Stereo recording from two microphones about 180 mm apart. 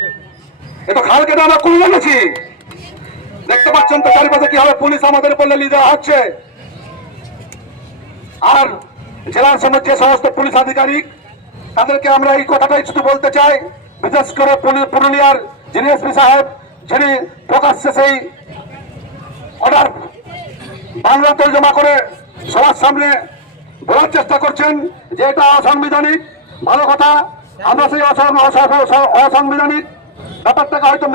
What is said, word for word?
এটা খাল কেটে আমরা কোন এনেছি দেখতে পাচ্ছেন তো চারিপাশে কিভাবে পুলিশ আমাদের উপর লেলিয়ে দেওয়া হচ্ছে। আর জেলার সময় যে সমস্ত পুলিশ আধিকারিক তাদেরকে আমরা এই কথাটাই শুধু বলতে চাই, বিশেষ করে পুরুলিয়ার যিনি এসপি সাহেব যিনি প্রকাশ্যে সেই অর্ডার বাংলা তর্জমা করে সবার সামনে বলার চেষ্টা করছেন যে এটা অসাংবিধানিক, ভালো কথা, আমরা সেই অসাংবিধানিক ব্যাপারটাকে হয়তো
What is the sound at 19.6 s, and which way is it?
A man's voice, 35° left (ahead or behind).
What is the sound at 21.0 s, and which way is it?
A man's voice, 35° left (ahead or behind).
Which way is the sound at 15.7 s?
30° left (ahead or behind).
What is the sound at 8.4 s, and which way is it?
A man's voice, 35° left (ahead or behind).